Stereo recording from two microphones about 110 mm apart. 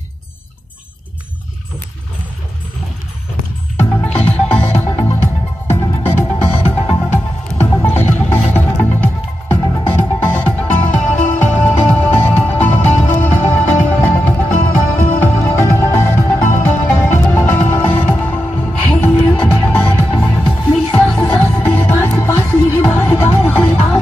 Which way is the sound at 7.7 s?
20° left (ahead or behind).